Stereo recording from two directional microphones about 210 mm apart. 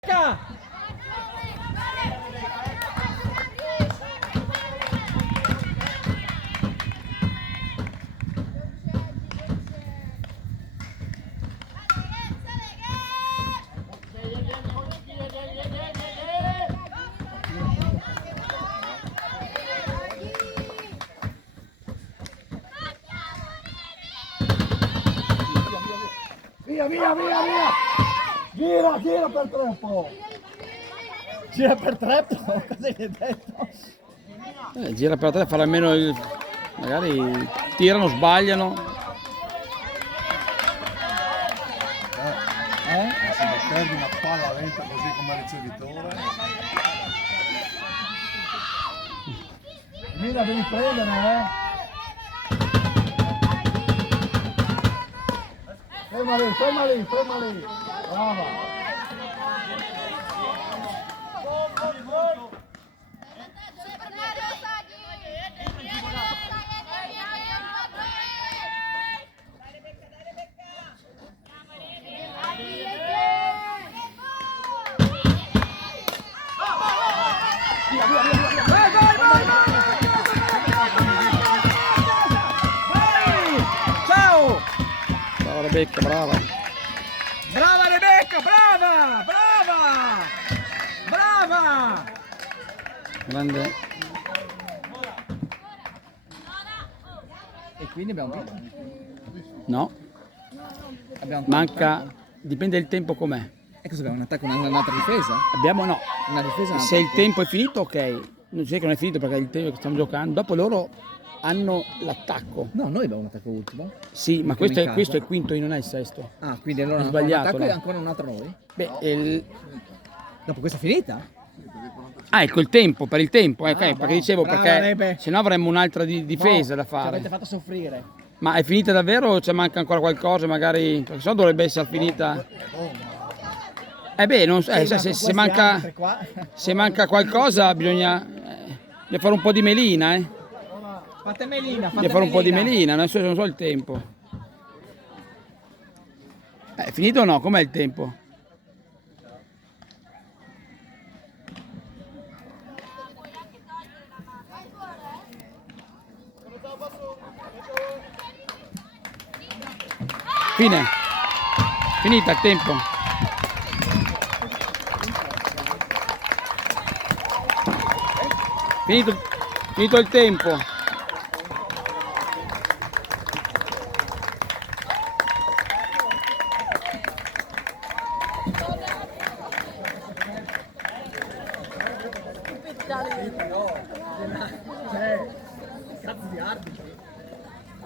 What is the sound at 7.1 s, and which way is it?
Run, 45° left (ahead or behind).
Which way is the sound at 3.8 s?
25° right (ahead or behind).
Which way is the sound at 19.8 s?
20° right (ahead or behind).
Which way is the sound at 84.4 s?
25° right (ahead or behind).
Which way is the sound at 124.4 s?
55° right (ahead or behind).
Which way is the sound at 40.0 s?
25° right (ahead or behind).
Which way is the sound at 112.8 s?
50° right (ahead or behind).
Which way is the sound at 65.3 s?
35° left (ahead or behind).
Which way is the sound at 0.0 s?
40° right (ahead or behind).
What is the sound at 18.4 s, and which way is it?
Run, 20° right (ahead or behind).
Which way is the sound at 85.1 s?
40° right (ahead or behind).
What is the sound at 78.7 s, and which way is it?
Music, 60° right (ahead or behind).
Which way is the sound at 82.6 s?
15° right (ahead or behind).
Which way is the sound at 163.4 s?
40° right (ahead or behind).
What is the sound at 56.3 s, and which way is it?
Speech, 10° left (ahead or behind).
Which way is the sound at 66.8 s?
5° left (ahead or behind).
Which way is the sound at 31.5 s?
35° right (ahead or behind).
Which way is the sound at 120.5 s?
55° right (ahead or behind).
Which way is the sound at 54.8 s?
10° right (ahead or behind).